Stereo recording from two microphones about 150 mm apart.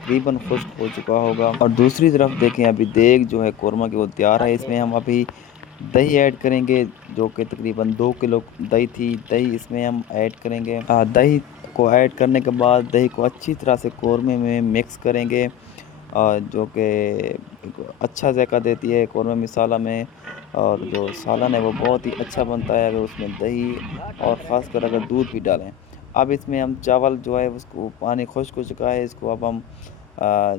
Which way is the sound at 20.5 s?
60° left (ahead or behind).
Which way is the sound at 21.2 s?
60° left (ahead or behind).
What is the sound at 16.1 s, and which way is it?
Speech, 60° left (ahead or behind).